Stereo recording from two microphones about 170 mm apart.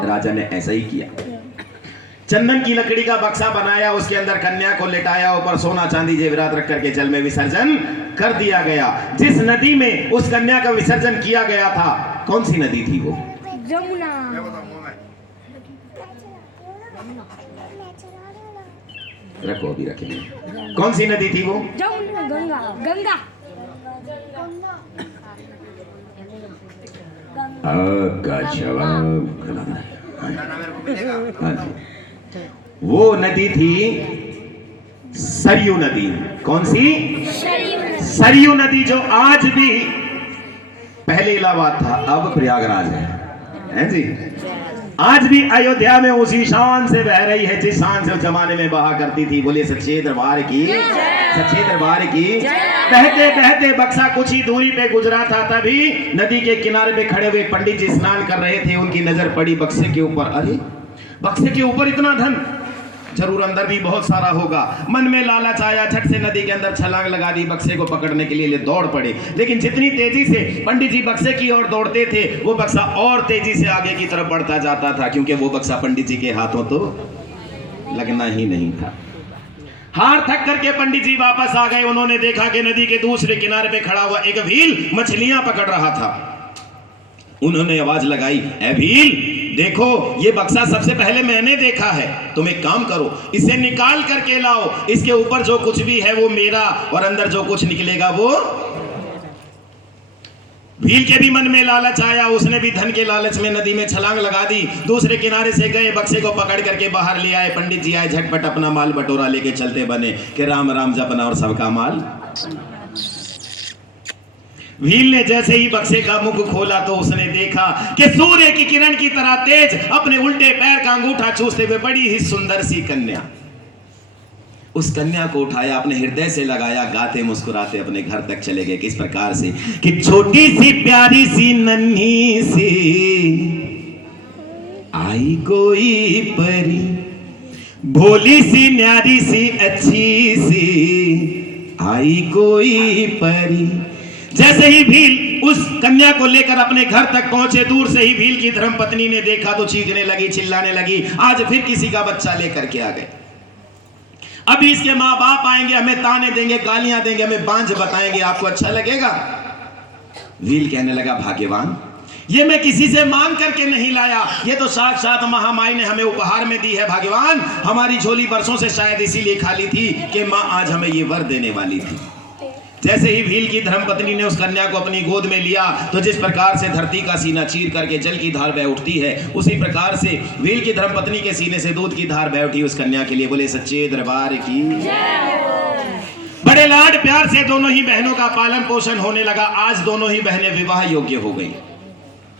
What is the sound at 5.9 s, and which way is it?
A man's voice, 20° left (ahead or behind).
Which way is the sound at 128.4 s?
35° left (ahead or behind).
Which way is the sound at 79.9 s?
35° left (ahead or behind).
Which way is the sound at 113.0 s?
20° left (ahead or behind).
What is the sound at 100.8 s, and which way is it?
A man's voice, 35° left (ahead or behind).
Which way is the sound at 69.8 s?
25° left (ahead or behind).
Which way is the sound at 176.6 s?
35° left (ahead or behind).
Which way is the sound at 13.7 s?
55° left (ahead or behind).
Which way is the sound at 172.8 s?
30° left (ahead or behind).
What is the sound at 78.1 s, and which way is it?
A man's voice, 40° left (ahead or behind).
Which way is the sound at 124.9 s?
35° left (ahead or behind).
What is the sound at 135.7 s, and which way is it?
A man's voice, 30° left (ahead or behind).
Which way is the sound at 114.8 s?
30° left (ahead or behind).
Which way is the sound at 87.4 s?
40° left (ahead or behind).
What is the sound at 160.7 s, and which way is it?
A man's voice, 35° left (ahead or behind).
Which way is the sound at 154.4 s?
30° left (ahead or behind).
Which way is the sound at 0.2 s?
20° left (ahead or behind).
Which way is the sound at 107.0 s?
35° left (ahead or behind).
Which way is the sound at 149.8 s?
35° left (ahead or behind).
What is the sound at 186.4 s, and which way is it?
A man's voice, 30° left (ahead or behind).